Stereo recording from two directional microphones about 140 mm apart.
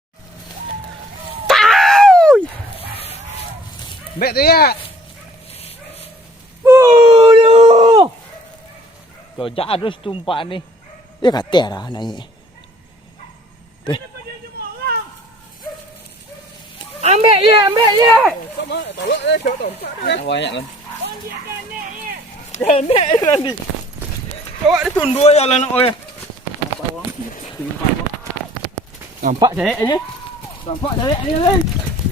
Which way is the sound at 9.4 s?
40° left (ahead or behind).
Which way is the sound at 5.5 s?
45° left (ahead or behind).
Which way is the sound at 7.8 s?
30° right (ahead or behind).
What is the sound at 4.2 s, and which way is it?
Speech, 90° left.